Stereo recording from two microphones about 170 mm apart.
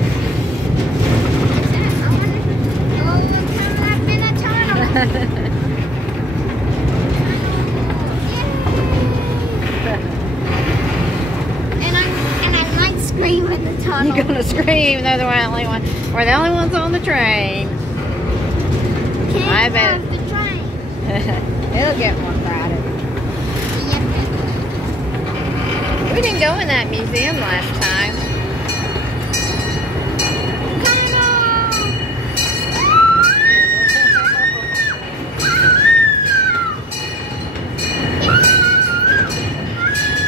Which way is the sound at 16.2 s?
5° right (ahead or behind).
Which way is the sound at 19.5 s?
10° left (ahead or behind).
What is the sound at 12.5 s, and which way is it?
Vehicle, 60° right (ahead or behind).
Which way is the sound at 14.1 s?
5° left (ahead or behind).